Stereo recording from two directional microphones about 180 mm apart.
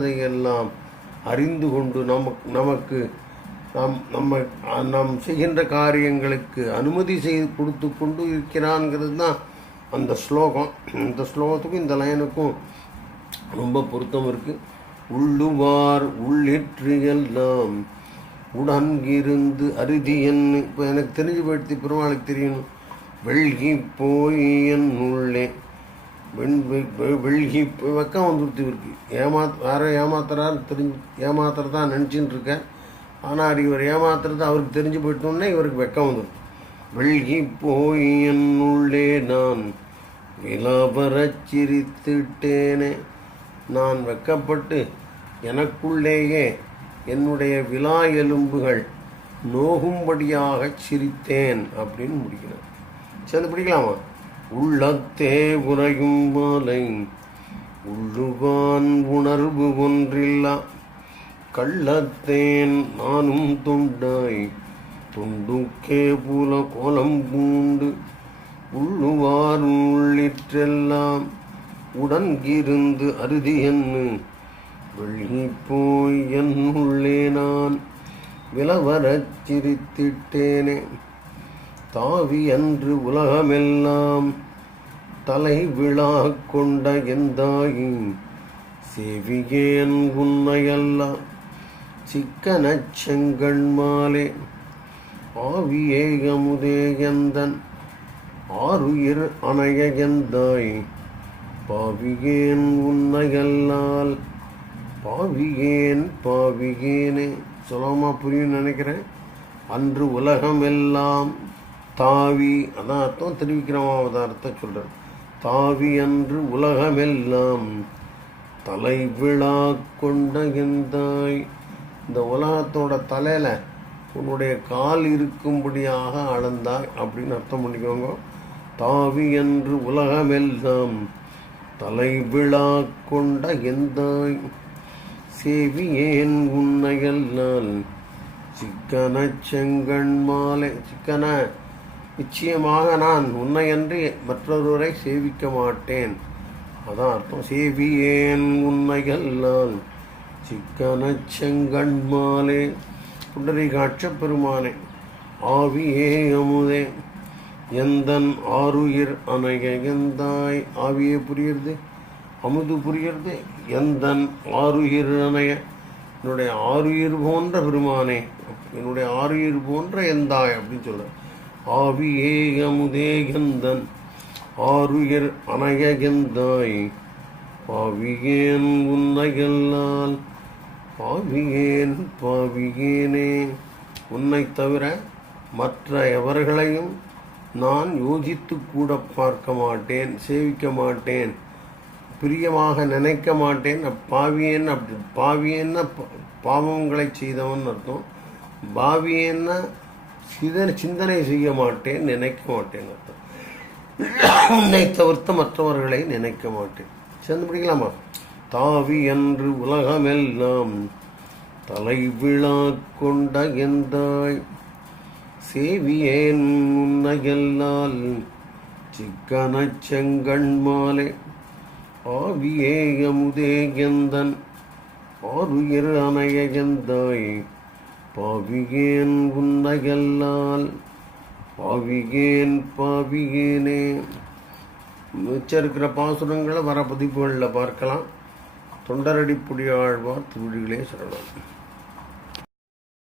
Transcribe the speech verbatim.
அதையெல்லாம் அறிந்து கொண்டு நமக்கு நமக்கு நாம் நம்ம நாம் செய்கின்ற காரியங்களுக்கு அனுமதி செய்து கொடுத்து கொண்டு இருக்கிறான்ங்கிறது தான் அந்த ஸ்லோகம். இந்த ஸ்லோகத்துக்கும் இந்த லைனுக்கும் ரொம்ப பொருத்தம் இருக்குது. உள்ளுவார் உள்ளிற்று எல்லாம் உடன்கிருந்து அறுதியன்னு. இப்போ எனக்கு தெரிஞ்சு போயிடுத்து, பெருமாளுக்கு தெரியணும். வெள்கி போய் என் உள்ளே வெண் வெள்கி வெக்கம் வந்துடுத்து இருக்கு. ஏமா வேற ஏமாத்துறான்னு தெரிஞ்சு ஏமாத்துறதா நினச்சின்னு இருக்கேன். ஆனால் இவர் ஏமாத்துறது அவருக்கு தெரிஞ்சு போயிட்டோன்னே இவருக்கு வெக்கம் வந்துடும். வெள்கி போய் என் உள்ளே நான் விலாபரச் சிரித்துட்டேனே. நான் வெக்கப்பட்டு எனக்குள்ளேயே என்னுடைய விலா எலும்புகள் நோகும்படியாக சிரித்தேன் அப்படின்னு முடிக்கிறேன். சேர்ந்து பிடிக்கலாமா? உள்ளத்தே உறையும் மாலை உள்ளுவான் உணர்வு ஒன்றில்லா கள்ளத்தேன் நானும் தொண்டாய் தொண்டுக்கே பூல கோலம் பூண்டு உள்ளுவார் உள்ளிற்றெல்லாம் உடன்கிருந்து அறுதியன்னு வெள்ளி போய் என் உள்ளே நான் விலவரச் சிரித்திட்டேனே. தாவி அன்று உலகமெல்லாம் தலை விழா கொண்ட எந்தாயி சேவியேன் உன்னையெல்லாம் சிக்கனச் செங்கண்மாலே ஆவியே அமுதே எந்தன் ஆறுயிர் அணைய எந்தாய் பாவியேன் உன்னையல்லால் பாவியேன் பாவியேனே. சுலபமாக புரியும் நினைக்கிறேன். அன்று உலகம் எல்லாம் தாவி, அதான் அர்த்தம் தெரிவிக்கிறவாவதாரத்தை சொல்கிறேன். தாவி அன்று உலகமெல்லாம் தலை விழா கொண்ட எந்தாய். இந்த உலகத்தோட தலையில் உன்னுடைய கால் இருக்கும்படியாக அளந்தாய் அப்படின்னு அர்த்தம் பண்ணிக்கோங்க. தாவி அன்று உலகமெல்லாம் தலை விழா கொண்ட எந்தாய் சேவியேன் உன்னையல்லால் சிக்கன செங்கண் மாலை. சிக்கன நிச்சயமாக நான் உன்னையன்றி மற்றொருவரை சேவிக்க மாட்டேன், அதான் அர்த்தம். சேவியேன் உன்னையல்லால் சிக்கன செங்கண் மாலே புண்டரீகாட்ச பெருமானே ஆவியே அமுதே எந்தன் ஆறுயிர் அணைய எந்தாய். ஆவியே புரியுறது, அமுது புரியுறது. எந்தன் ஆறுயிர் அணைய என்னுடைய ஆறுயிர் போன்ற பெருமானே, என்னுடைய ஆறுயிர் போன்ற எந்தாய் அப்படின்னு சொல்ற. ஆவியே அமுதே எந்தன் ஆறுயிர் அணைய எந்தாய் பாவியேன் உன்னையல்லால் பாவியேன் பாவியேனே. உன்னை தவிர மற்ற எவர்களையும் நான் யோசித்து கூட பார்க்க மாட்டேன், சேவிக்க மாட்டேன், பிரியமாக நினைக்க மாட்டேன். பாவியேன் அப்படி பாவியேன்னா பாவங்களை செய்தவன் அர்த்தம். பாவியேன்னா சிதனை சிந்தனை செய்ய மாட்டேன், நினைக்க மாட்டேன் அர்த்தம். உன்னை தவிர்த்த மற்றவர்களை நினைக்க மாட்டேன். சேர்ந்து பிடிக்கலாமா? தாவி என்று உலகமெல்லாம் தலை விழா கொண்ட எந்தாய் சேவியேன் உன்னையல்லால் சிக்கன செங்கண் மாலே ஆவியே அமுதே எந்தன் ஆறுயிர் அணைய எந்தாய் பாவியேன் உன்னையல்லால் பாவியேன் பாவியேனே. மிச்சம் இருக்கிற பாசுரங்களை வர பதிப்புகளில் பார்க்கலாம். தொண்டரடிப்புடி ஆழ்வார் திருவடிகளே சரணம்.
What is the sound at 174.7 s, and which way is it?
Speech, centre (ahead or behind).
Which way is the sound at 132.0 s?
20° right (ahead or behind).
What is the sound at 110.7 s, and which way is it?
Mantra, 10° right (ahead or behind).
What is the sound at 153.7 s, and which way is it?
Speech, 10° right (ahead or behind).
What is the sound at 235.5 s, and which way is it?
Mantra, 5° right (ahead or behind).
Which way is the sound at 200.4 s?
15° right (ahead or behind).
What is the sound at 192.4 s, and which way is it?
Mantra, 20° right (ahead or behind).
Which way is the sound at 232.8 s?
15° right (ahead or behind).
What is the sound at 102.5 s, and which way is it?
Mantra, centre (ahead or behind).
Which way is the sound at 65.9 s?
Centre (ahead or behind).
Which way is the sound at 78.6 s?
10° right (ahead or behind).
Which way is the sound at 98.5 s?
15° right (ahead or behind).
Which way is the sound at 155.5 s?
5° right (ahead or behind).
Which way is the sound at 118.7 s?
10° right (ahead or behind).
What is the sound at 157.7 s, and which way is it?
Mantra, 10° right (ahead or behind).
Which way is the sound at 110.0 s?
5° right (ahead or behind).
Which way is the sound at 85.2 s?
15° right (ahead or behind).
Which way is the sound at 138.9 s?
15° right (ahead or behind).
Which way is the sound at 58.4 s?
Centre (ahead or behind).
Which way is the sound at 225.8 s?
5° right (ahead or behind).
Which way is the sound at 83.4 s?
Centre (ahead or behind).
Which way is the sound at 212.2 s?
15° right (ahead or behind).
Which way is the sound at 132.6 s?
15° right (ahead or behind).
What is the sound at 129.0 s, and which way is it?
Speech, centre (ahead or behind).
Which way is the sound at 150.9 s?
5° right (ahead or behind).